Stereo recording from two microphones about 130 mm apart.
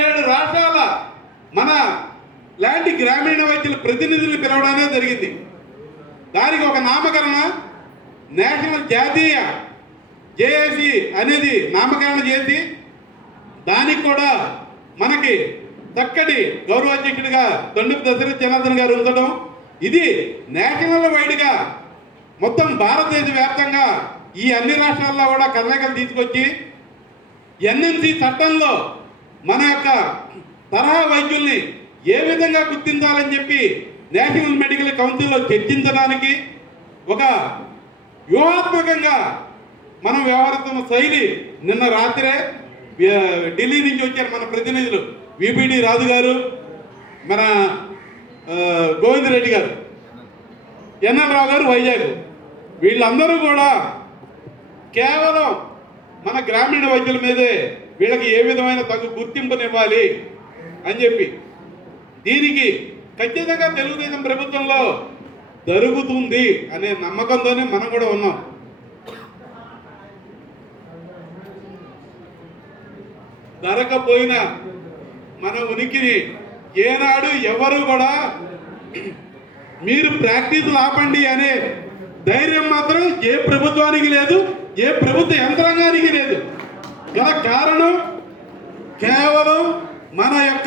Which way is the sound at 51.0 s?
90° left.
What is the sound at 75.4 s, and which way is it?
A man's voice, 90° left.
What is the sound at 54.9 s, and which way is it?
A man's voice, 90° left.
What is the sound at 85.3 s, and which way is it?
A man's voice, 65° left (ahead or behind).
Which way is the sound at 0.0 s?
50° left (ahead or behind).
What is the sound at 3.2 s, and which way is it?
A man's voice, 90° left.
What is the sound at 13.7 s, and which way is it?
A man's voice, 90° left.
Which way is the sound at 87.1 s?
65° left (ahead or behind).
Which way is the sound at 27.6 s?
90° left.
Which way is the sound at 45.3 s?
90° left.